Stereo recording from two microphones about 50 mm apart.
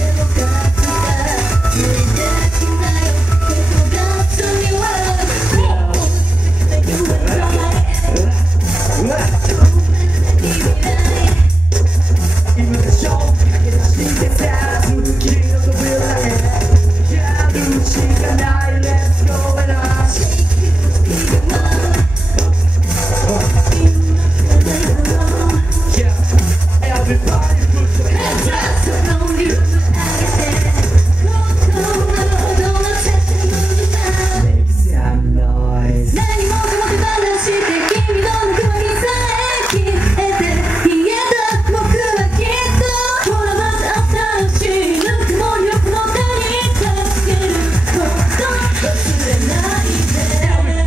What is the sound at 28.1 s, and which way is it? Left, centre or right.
Music, centre.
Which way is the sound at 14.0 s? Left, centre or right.
Centre.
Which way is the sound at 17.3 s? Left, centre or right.
Centre.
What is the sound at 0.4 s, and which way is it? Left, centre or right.
Music, centre.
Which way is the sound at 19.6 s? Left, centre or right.
Centre.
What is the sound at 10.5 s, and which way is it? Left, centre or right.
Music, centre.